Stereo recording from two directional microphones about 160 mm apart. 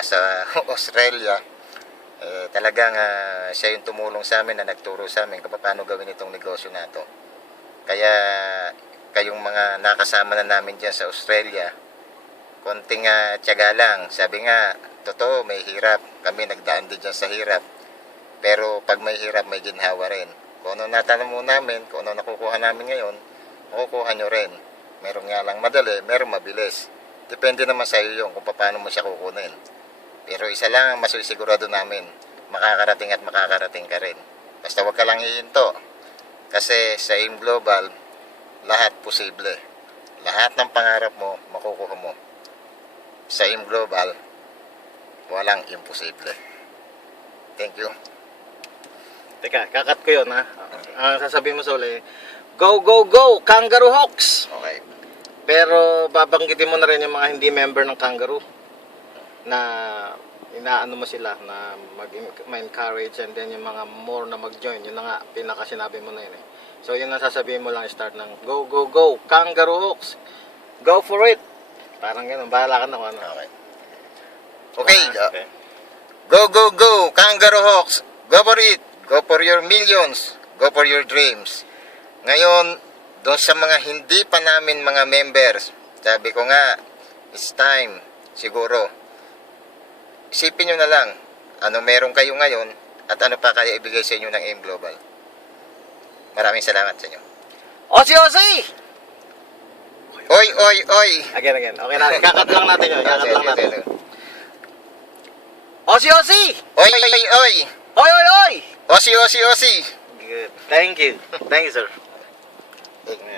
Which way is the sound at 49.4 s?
10° right (ahead or behind).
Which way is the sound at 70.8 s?
15° right (ahead or behind).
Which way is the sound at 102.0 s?
30° right (ahead or behind).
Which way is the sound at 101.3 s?
15° right (ahead or behind).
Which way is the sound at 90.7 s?
Centre (ahead or behind).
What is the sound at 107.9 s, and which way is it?
A man's voice, 10° right (ahead or behind).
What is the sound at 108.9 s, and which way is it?
Speech, 5° left (ahead or behind).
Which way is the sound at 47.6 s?
5° left (ahead or behind).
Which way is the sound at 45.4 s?
5° left (ahead or behind).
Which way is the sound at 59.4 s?
25° right (ahead or behind).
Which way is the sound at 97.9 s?
15° right (ahead or behind).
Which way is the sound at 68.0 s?
25° right (ahead or behind).